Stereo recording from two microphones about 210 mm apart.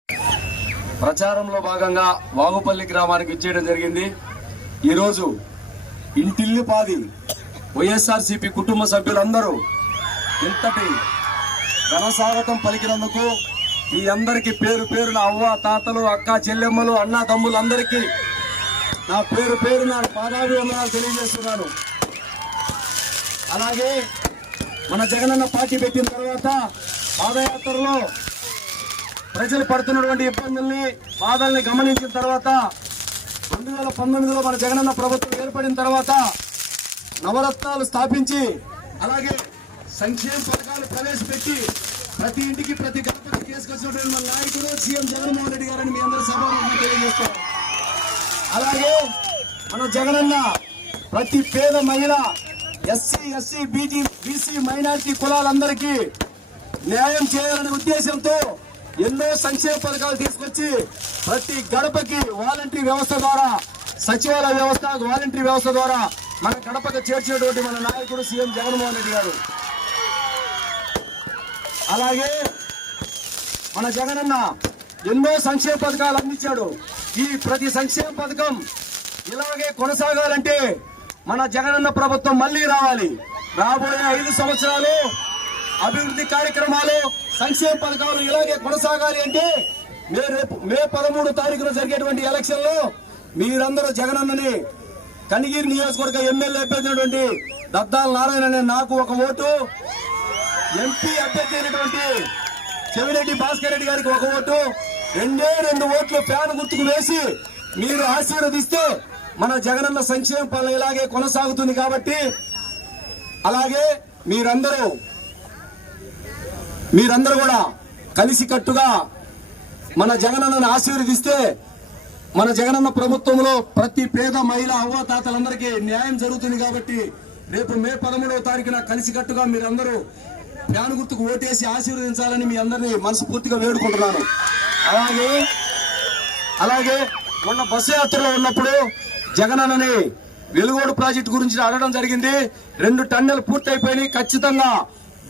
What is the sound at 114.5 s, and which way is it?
A man's voice, 10° right (ahead or behind).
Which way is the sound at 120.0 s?
10° right (ahead or behind).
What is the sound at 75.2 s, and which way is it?
A man's voice, 5° right (ahead or behind).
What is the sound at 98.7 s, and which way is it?
A man's voice, 30° right (ahead or behind).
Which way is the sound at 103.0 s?
25° right (ahead or behind).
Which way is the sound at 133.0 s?
Centre (ahead or behind).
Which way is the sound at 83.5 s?
5° right (ahead or behind).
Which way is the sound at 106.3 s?
30° right (ahead or behind).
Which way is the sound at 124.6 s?
25° left (ahead or behind).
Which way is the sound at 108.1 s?
30° right (ahead or behind).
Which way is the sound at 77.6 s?
5° right (ahead or behind).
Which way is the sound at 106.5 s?
10° right (ahead or behind).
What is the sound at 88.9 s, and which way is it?
A man's voice, 25° right (ahead or behind).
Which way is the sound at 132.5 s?
30° left (ahead or behind).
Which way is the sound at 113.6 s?
30° right (ahead or behind).